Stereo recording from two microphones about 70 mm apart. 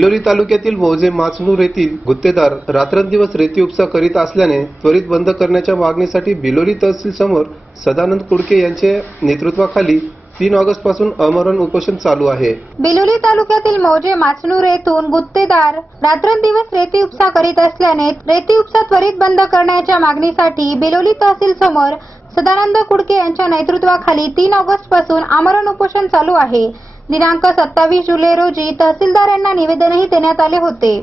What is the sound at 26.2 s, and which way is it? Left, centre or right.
A woman's voice, centre.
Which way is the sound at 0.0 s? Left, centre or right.
Centre.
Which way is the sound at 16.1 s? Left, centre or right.
Centre.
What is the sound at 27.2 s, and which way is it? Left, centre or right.
Speech, centre.